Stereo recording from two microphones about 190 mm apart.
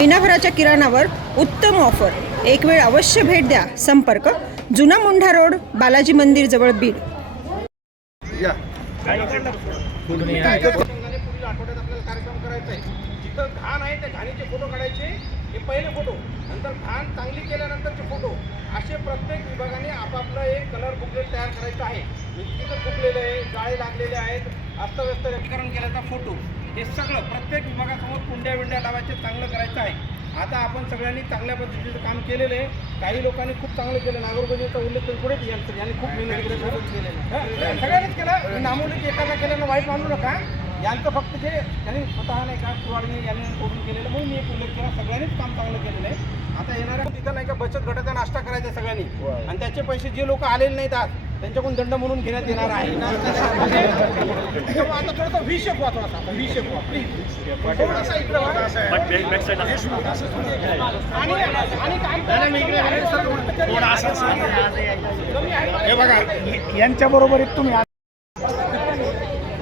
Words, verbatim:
महिनाभराच्या किराणावर उत्तम ऑफर. एक वेळ अवश्य भेट द्या. संपर्क जुना मुंढा रोड, बालाजी मंदिर जवळ, बीड. या जिथं घाण आहे त्या घाणीचे फोटो काढायचे. हे पहिले फोटो, नंतर घाण चांगली केल्यानंतरचे फोटो, असे प्रत्येक विभागाने आपापलं एक कलर बुकलेट तयार करायचं आहे. जिथं फुटलेलं आहे, जाळे लागलेले आहेत, अस्तव्यस्त रेखीकरण केल्याचा फोटो, हे सगळं प्रत्येक विभागासमोर कुंड्या विंड्या लावायचे, चांगलं करायचं आहे. आता आपण सगळ्यांनी चांगल्या पद्धतीचं काम केलेलं आहे. काही लोकांनी खूप चांगलं केलं. नागरगोजीचा उल्लेख तर पुढेच यांनी खूप मेहनत केलं, सगळ्यांनीच केला. नामोल्लेख एखादा केल्यानं वाईट मानू नका. यांचं फक्त जे त्यांनी स्वतः नाही का कुवाडणी यांनी करून केलेलं म्हणून मी एक उल्लेख केला. सगळ्यांनीच काम चांगलं केलेलं आहे. आता येणाऱ्या तिथं नाही का बचत गटाचा नाश्ता करायचा सगळ्यांनी, आणि त्याचे पैसे जे लोक आलेले नाहीत आज त्यांच्याकडून दंड म्हणून घेण्यात येणार आहे. आता थोडंसं वीस शेक वाचवा, आता वीस शेक वाच प्लीज, थोडासा इकडे आणि बघा यांच्या बरोबर तुम्ही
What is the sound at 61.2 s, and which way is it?
Speech, centre (ahead or behind).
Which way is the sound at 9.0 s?
60° left (ahead or behind).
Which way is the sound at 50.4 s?
Centre (ahead or behind).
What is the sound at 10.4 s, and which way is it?
Speech, 50° left (ahead or behind).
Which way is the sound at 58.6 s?
20° left (ahead or behind).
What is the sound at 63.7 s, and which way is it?
Speech, 35° left (ahead or behind).